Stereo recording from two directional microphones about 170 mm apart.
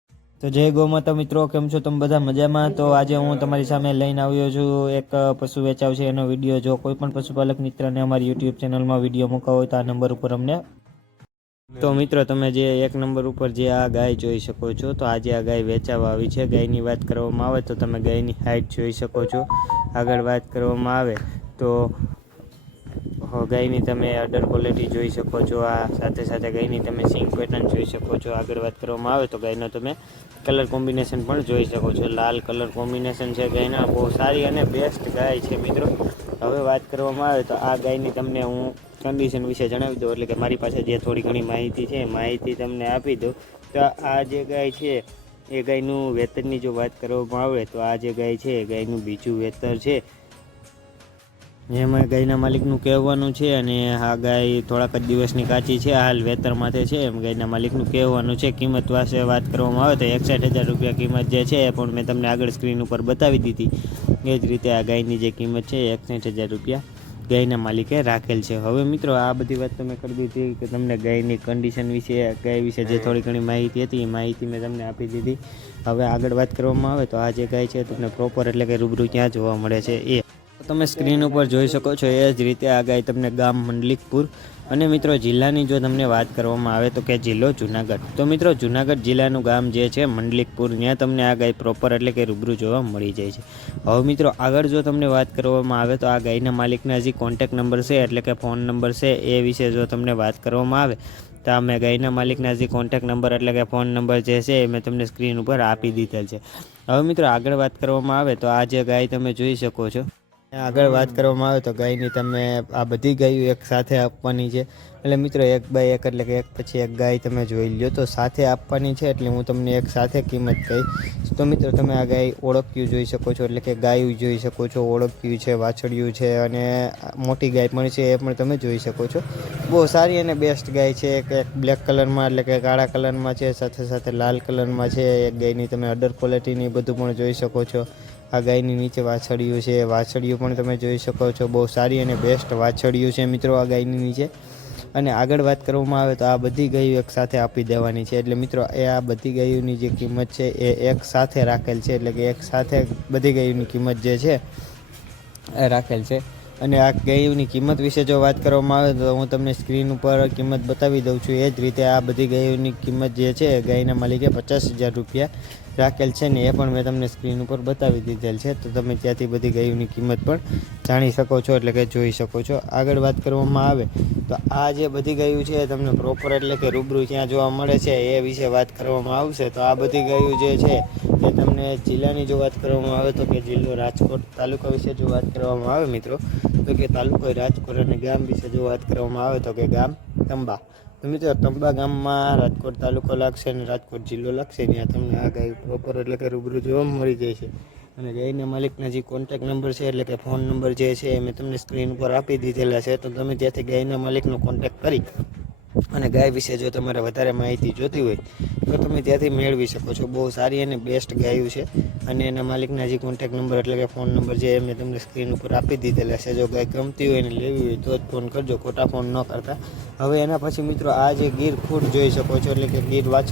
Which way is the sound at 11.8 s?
35° left (ahead or behind).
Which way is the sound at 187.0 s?
35° left (ahead or behind).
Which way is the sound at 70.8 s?
50° left (ahead or behind).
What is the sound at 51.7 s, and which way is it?
Speech, 45° left (ahead or behind).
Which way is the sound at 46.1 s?
50° left (ahead or behind).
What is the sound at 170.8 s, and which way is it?
Speech, 20° left (ahead or behind).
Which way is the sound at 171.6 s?
55° left (ahead or behind).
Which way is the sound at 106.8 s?
35° left (ahead or behind).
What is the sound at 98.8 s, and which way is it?
A man's voice, 40° left (ahead or behind).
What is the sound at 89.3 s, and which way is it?
A man's voice, 35° left (ahead or behind).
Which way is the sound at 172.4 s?
40° left (ahead or behind).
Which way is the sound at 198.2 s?
40° left (ahead or behind).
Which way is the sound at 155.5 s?
30° left (ahead or behind).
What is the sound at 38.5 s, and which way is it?
Speech, 15° left (ahead or behind).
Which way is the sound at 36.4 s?
25° left (ahead or behind).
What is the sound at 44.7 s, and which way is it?
Speech, 50° left (ahead or behind).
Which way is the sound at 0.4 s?
45° left (ahead or behind).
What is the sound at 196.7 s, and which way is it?
Speech, 60° left (ahead or behind).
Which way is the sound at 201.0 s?
45° left (ahead or behind).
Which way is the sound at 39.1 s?
35° left (ahead or behind).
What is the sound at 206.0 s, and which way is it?
Speech, 45° left (ahead or behind).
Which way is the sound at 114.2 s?
30° left (ahead or behind).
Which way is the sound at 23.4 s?
25° left (ahead or behind).